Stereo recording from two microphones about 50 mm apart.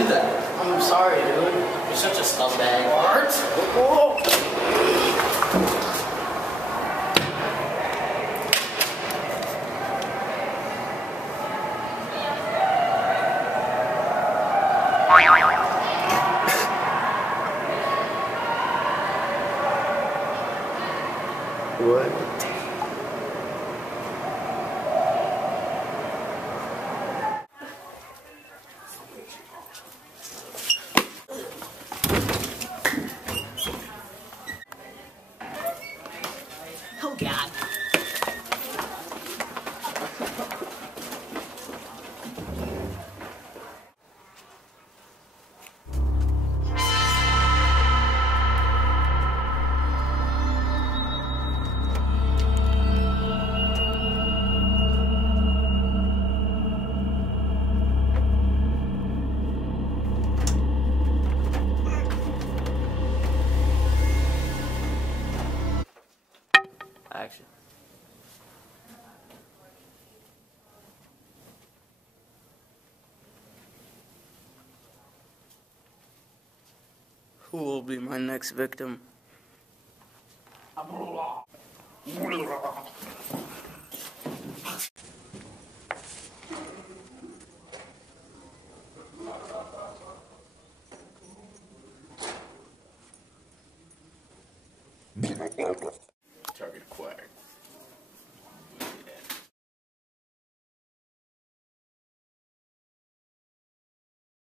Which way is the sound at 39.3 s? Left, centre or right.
Right.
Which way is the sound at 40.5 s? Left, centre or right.
Centre.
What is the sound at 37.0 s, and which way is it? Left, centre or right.
Music, centre.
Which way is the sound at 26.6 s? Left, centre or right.
Centre.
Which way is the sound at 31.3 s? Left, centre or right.
Centre.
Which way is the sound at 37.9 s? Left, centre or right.
Centre.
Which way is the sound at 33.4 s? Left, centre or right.
Centre.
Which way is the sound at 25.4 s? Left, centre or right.
Centre.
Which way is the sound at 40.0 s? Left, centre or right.
Centre.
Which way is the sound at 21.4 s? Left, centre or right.
Centre.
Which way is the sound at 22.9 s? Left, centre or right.
Centre.